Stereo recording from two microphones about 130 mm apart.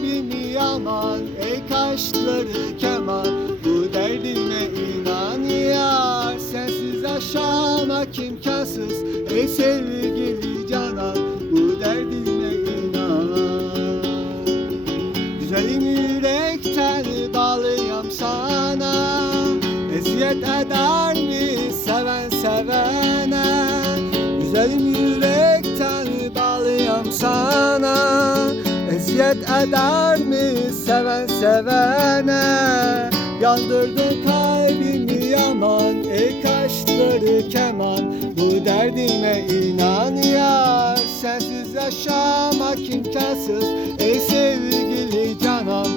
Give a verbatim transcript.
kalbimi yaman, ey kaşları keman, bu derdime inan yar, sensiz yaşamak imkansız, ey sevgili canan, bu derdime inan. Güzelim yürekten bağlıyam sana, eziyet eder mi seven sevene? Güzelim yürekten bağlıyam sana, eziyet eder mi seven sevene? Yandırdın kalbimi yaman, ey kaşları keman, bu derdime inan yar, sensiz yaşamak imkansız, ey sevgili canan,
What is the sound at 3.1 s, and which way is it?
Music, 25° right (ahead or behind).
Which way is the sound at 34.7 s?
55° right (ahead or behind).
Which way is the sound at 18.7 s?
35° right (ahead or behind).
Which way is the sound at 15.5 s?
50° right (ahead or behind).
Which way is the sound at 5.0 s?
60° right (ahead or behind).